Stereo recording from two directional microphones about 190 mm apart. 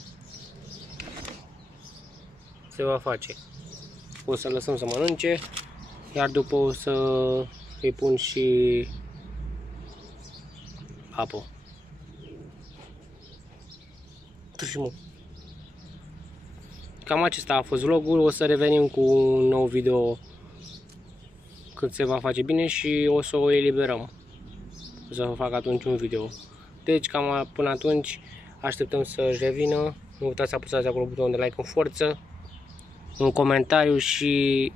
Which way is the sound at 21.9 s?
5° right (ahead or behind).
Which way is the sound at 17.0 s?
5° right (ahead or behind).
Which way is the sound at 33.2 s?
5° right (ahead or behind).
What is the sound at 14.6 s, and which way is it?
Bird, 20° right (ahead or behind).